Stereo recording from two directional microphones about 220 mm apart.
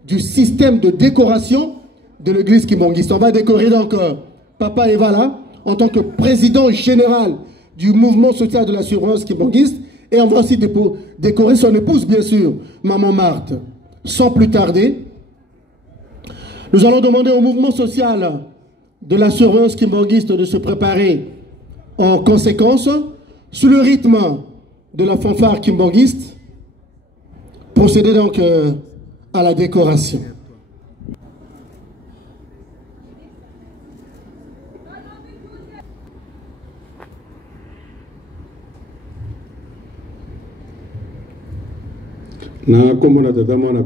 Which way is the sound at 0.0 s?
50° right (ahead or behind).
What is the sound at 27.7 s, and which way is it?
A man's voice, 50° right (ahead or behind).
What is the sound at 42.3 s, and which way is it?
A man's voice, 50° right (ahead or behind).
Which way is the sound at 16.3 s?
50° right (ahead or behind).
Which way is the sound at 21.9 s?
50° right (ahead or behind).